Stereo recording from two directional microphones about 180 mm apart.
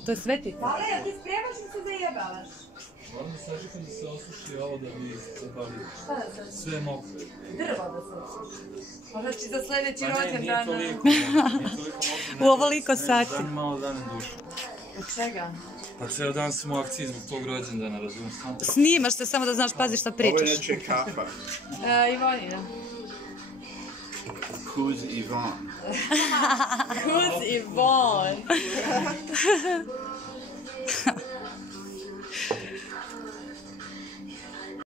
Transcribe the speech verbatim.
To je svetica. Hvala, jel ti spremaš ili se zajebavaš? Moram da sačekam da se osuši ovo da bi zapalio. Šta da sačekam? Sve je mokro. Drvo da se osuši. Pa znači za sljedeći rođendan. Pa ne, nije toliko. U ovoliko sati. Da mi malo danem dušu. Od čega? Pa ceo dan sam u akciji zbog tog rođendana, razumiješ? Snimaš se samo da znaš, pazi šta pričaš. Ovo je neče kafa. Ivanina. Who's Ivan? Who's Ivan?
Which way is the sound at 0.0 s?
10° right (ahead or behind).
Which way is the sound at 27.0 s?
55° left (ahead or behind).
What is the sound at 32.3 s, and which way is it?
Music, centre (ahead or behind).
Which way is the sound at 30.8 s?
5° left (ahead or behind).